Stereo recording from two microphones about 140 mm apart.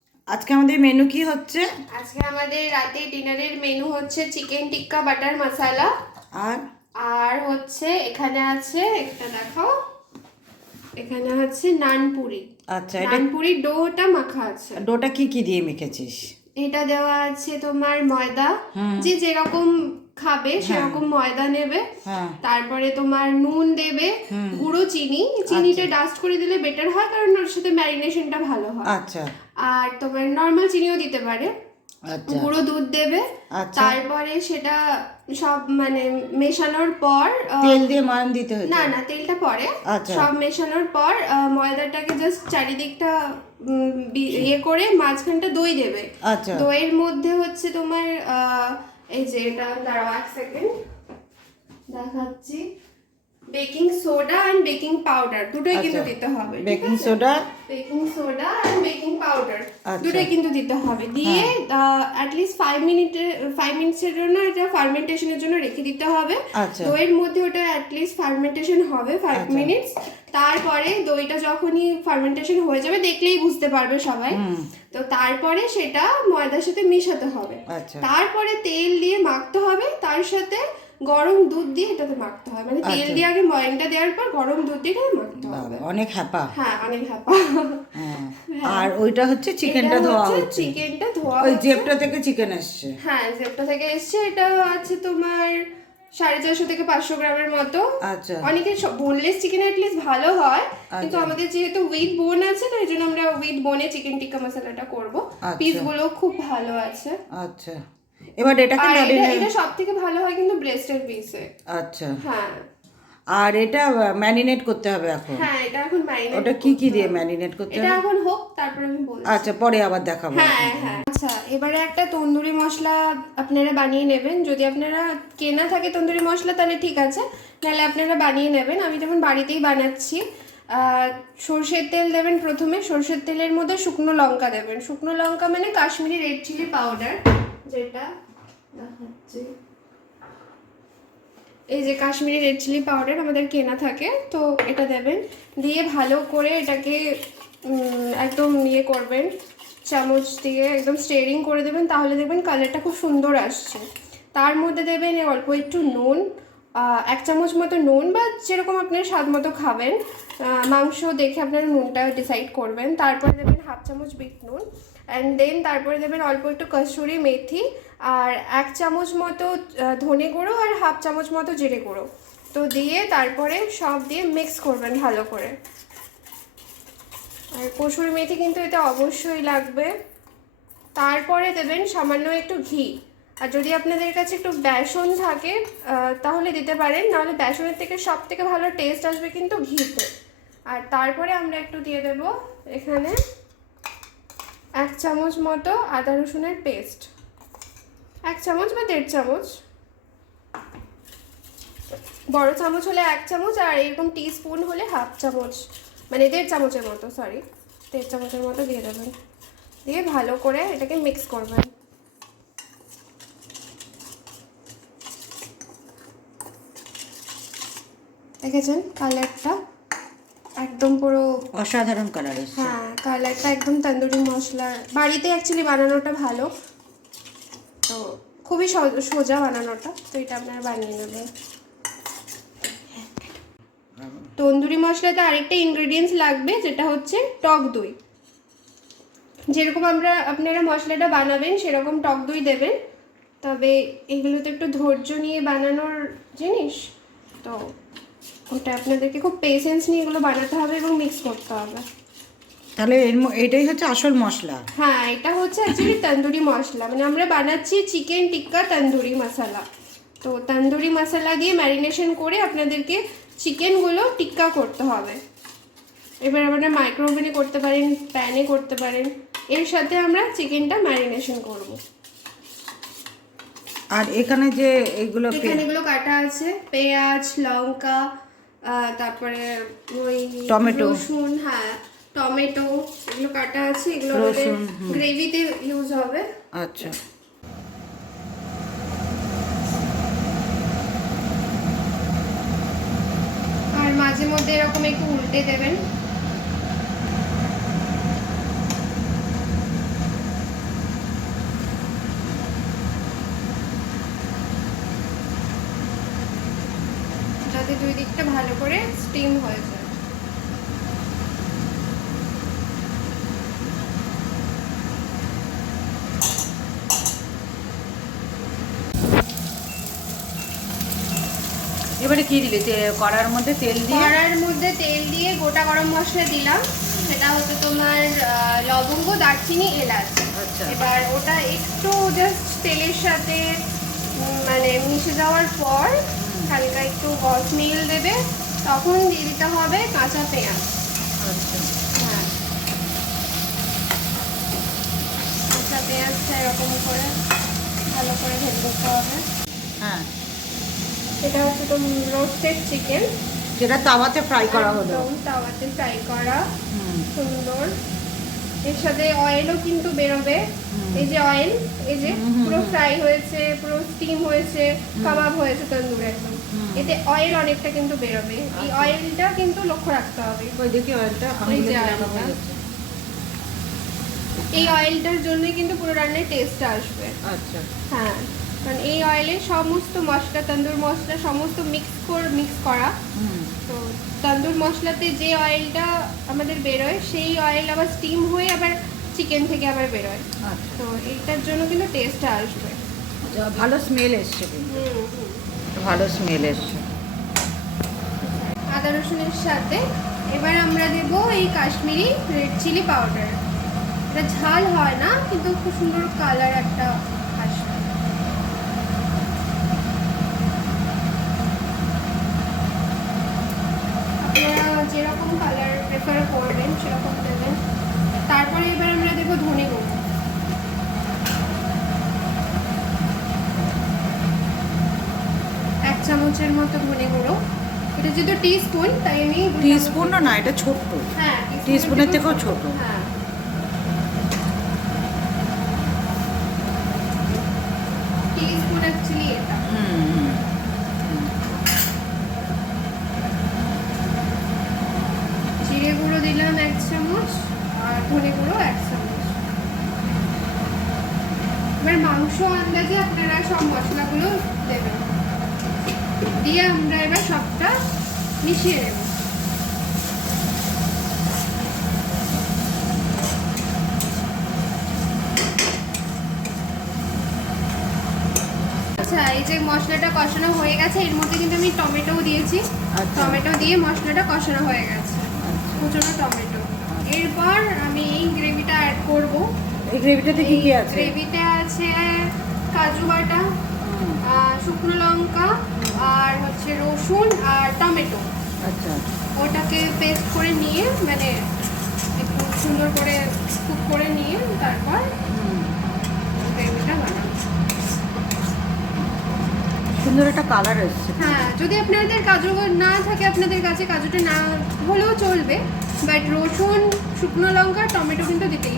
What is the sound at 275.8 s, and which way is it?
Speech, 70° left (ahead or behind).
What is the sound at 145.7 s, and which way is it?
A woman's voice, 50° left (ahead or behind).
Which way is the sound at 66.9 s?
60° left (ahead or behind).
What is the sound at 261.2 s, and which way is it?
A woman's voice, 45° left (ahead or behind).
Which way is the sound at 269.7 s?
45° left (ahead or behind).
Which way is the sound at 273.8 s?
15° right (ahead or behind).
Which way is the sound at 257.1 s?
40° left (ahead or behind).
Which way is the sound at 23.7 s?
55° left (ahead or behind).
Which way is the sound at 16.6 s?
50° left (ahead or behind).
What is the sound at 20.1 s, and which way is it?
Speech, 55° left (ahead or behind).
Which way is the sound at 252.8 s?
5° right (ahead or behind).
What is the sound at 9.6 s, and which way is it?
Speech, 65° left (ahead or behind).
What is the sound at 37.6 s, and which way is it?
A woman's voice, centre (ahead or behind).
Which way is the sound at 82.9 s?
60° left (ahead or behind).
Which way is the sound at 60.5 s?
45° left (ahead or behind).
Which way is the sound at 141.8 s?
55° left (ahead or behind).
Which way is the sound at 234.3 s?
40° left (ahead or behind).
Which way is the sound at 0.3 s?
5° left (ahead or behind).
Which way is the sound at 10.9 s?
55° left (ahead or behind).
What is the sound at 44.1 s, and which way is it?
A woman's voice, 60° left (ahead or behind).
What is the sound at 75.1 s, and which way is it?
A woman's voice, 55° left (ahead or behind).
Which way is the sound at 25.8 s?
55° left (ahead or behind).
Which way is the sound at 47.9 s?
60° left (ahead or behind).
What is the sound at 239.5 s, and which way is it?
A woman's voice, 45° left (ahead or behind).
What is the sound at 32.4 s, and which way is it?
A woman's voice, 60° left (ahead or behind).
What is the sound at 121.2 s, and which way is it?
A woman's voice, 45° left (ahead or behind).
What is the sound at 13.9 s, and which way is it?
Speech, 60° left (ahead or behind).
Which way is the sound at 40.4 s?
55° left (ahead or behind).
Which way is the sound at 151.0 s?
40° left (ahead or behind).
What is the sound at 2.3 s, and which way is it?
A woman's voice, 40° left (ahead or behind).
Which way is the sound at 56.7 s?
10° right (ahead or behind).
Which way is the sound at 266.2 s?
45° left (ahead or behind).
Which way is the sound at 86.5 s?
60° left (ahead or behind).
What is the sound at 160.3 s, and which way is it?
A woman's voice, 40° left (ahead or behind).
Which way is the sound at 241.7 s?
40° left (ahead or behind).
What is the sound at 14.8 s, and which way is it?
A woman's voice, centre (ahead or behind).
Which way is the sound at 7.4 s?
35° left (ahead or behind).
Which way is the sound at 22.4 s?
60° left (ahead or behind).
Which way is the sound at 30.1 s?
55° left (ahead or behind).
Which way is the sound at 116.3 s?
5° right (ahead or behind).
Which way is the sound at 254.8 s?
40° left (ahead or behind).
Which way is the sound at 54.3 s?
80° left.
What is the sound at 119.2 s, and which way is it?
A woman's voice, 5° right (ahead or behind).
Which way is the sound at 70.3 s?
65° left (ahead or behind).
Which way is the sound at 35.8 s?
60° left (ahead or behind).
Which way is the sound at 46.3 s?
Centre (ahead or behind).